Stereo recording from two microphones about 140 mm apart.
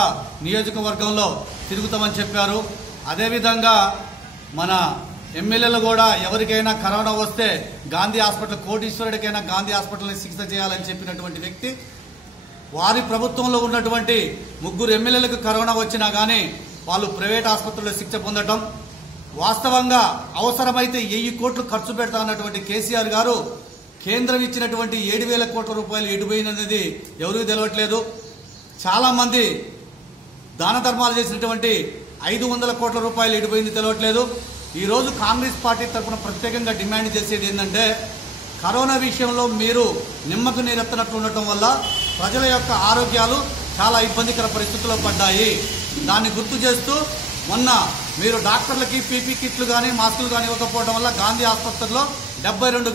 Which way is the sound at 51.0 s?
10° left (ahead or behind).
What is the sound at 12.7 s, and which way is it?
A man's voice, 20° left (ahead or behind).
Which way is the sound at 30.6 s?
15° left (ahead or behind).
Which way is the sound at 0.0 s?
5° left (ahead or behind).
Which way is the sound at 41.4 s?
20° left (ahead or behind).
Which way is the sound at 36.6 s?
15° left (ahead or behind).